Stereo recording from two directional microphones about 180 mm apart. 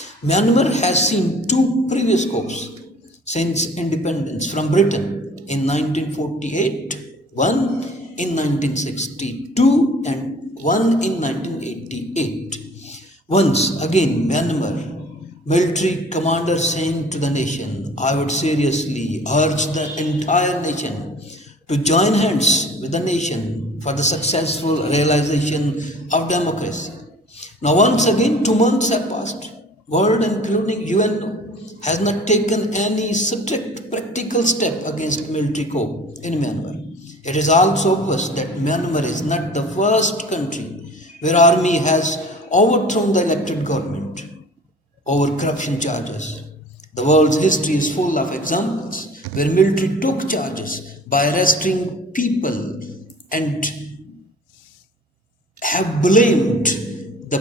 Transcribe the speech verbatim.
Myanmar has seen two previous coups since independence from Britain in nineteen forty-eight, one in nineteen sixty-two and one in nineteen eighty-eight. Once again, Myanmar military commander saying to the nation, I would seriously urge the entire nation to join hands with the nation for the successful realization of democracy. Now once again, two months have passed. World, including U N O, has not taken any strict practical step against military coup in Myanmar. It is also obvious that Myanmar is not the first country where army has overthrown the elected government over corruption charges. The world's history is full of examples where military took charges by arresting people and have blamed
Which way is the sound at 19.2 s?
45° left (ahead or behind).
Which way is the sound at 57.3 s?
45° left (ahead or behind).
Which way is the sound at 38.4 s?
45° left (ahead or behind).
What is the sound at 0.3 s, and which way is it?
A man's voice, 40° left (ahead or behind).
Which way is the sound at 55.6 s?
50° left (ahead or behind).